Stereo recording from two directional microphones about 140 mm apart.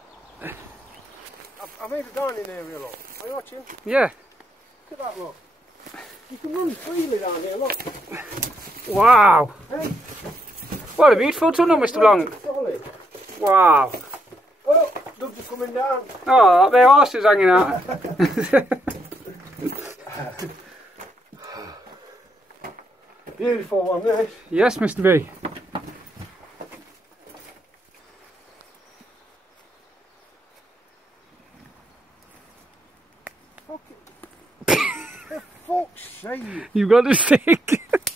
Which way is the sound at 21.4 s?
25° right (ahead or behind).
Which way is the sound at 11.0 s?
5° right (ahead or behind).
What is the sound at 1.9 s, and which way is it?
Speech, 15° left (ahead or behind).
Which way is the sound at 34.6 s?
5° right (ahead or behind).